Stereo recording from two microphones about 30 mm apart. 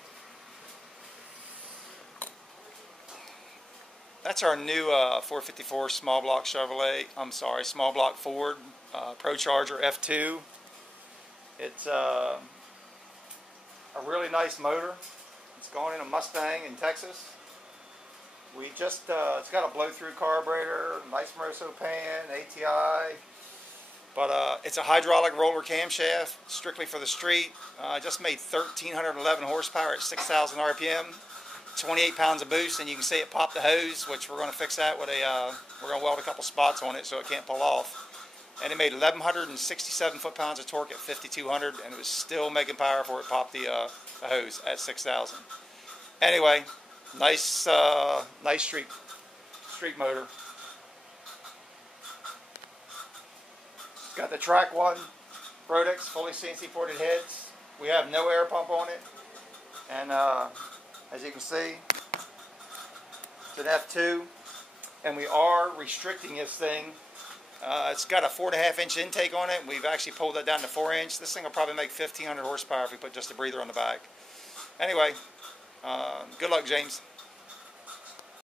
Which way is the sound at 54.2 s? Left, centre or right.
Right.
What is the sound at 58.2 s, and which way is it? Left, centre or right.
A man's voice, right.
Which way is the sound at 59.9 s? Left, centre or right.
Right.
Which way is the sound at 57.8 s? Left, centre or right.
Right.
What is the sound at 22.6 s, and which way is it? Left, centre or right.
Speech, right.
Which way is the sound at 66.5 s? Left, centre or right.
Right.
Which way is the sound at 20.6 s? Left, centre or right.
Right.